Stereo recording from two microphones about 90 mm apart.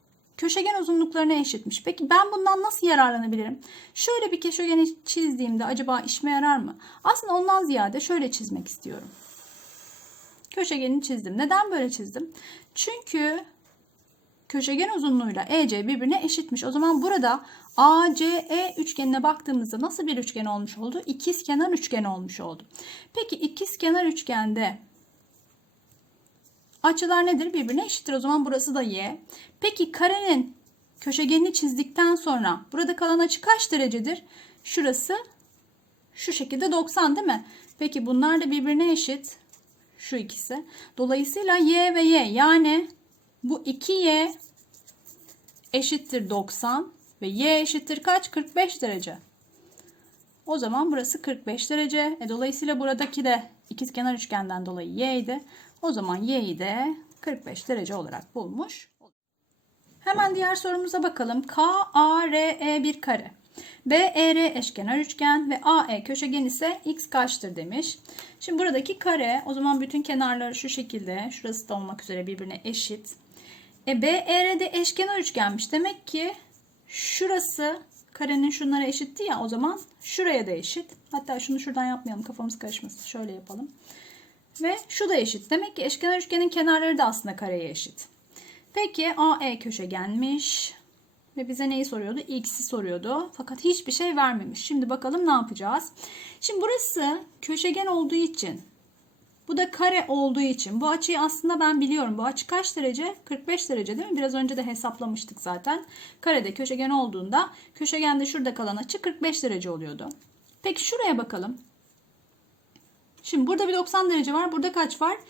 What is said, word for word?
köşegen uzunluklarına eşitmiş. Peki ben bundan nasıl yararlanabilirim? Şöyle bir köşegeni çizdiğimde acaba işime yarar mı? Aslında ondan ziyade şöyle çizmek istiyorum. Köşegenini çizdim. Neden böyle çizdim? Çünkü köşegen uzunluğuyla E C birbirine eşitmiş. O zaman burada A C E üçgenine baktığımızda nasıl bir üçgen olmuş oldu? İkizkenar üçgen olmuş oldu. Peki ikizkenar üçgende açılar nedir? Birbirine eşittir. O zaman burası da Y. Peki karenin köşegenini çizdikten sonra burada kalan açı kaç derecedir? Şurası şu şekilde doksan değil mi? Peki bunlar da birbirine eşit. Şu ikisi. Dolayısıyla Y ve Y, yani bu iki Y eşittir doksan ve Y eşittir kaç? kırk beş derece. O zaman burası kırk beş derece. E, dolayısıyla buradaki de ikizkenar üçgenden dolayı Y idi. O zaman Y'yi de kırk beş derece olarak bulmuş. Hemen diğer sorumuza bakalım. K A R E bir kare. B E R eşkenar üçgen ve A E köşegen ise x kaçtır demiş. Şimdi buradaki kare, o zaman bütün kenarları şu şekilde, şurası da olmak üzere birbirine eşit. E B E R de eşkenar üçgenmiş. Demek ki şurası karenin şunlara eşitti ya, o zaman şuraya da eşit. Hatta şunu şuradan yapmayalım, kafamız karışmasın. Şöyle yapalım. Ve şu da eşit. Demek ki eşkenar üçgenin kenarları da aslında kareye eşit. Peki A E köşegenmiş. Ve bize neyi soruyordu? X'i soruyordu. Fakat hiçbir şey vermemiş. Şimdi bakalım ne yapacağız? Şimdi burası köşegen olduğu için, bu da kare olduğu için bu açıyı aslında ben biliyorum. Bu açı kaç derece? kırk beş derece değil mi? Biraz önce de hesaplamıştık zaten. Karede köşegen olduğunda köşegende şurada kalan açı kırk beş derece oluyordu. Peki şuraya bakalım. Şimdi burada bir doksan derece var. Burada kaç var?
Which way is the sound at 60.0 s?
40° left (ahead or behind).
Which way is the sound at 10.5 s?
90° left.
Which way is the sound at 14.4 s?
55° left (ahead or behind).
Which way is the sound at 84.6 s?
90° left.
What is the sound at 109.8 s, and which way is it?
A woman's voice, 75° left (ahead or behind).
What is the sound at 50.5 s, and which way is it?
A woman's voice, 80° left.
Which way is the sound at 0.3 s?
50° left (ahead or behind).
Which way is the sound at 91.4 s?
60° left (ahead or behind).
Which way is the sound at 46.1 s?
65° left (ahead or behind).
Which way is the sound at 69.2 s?
90° left.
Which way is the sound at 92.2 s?
75° left (ahead or behind).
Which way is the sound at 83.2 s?
70° left (ahead or behind).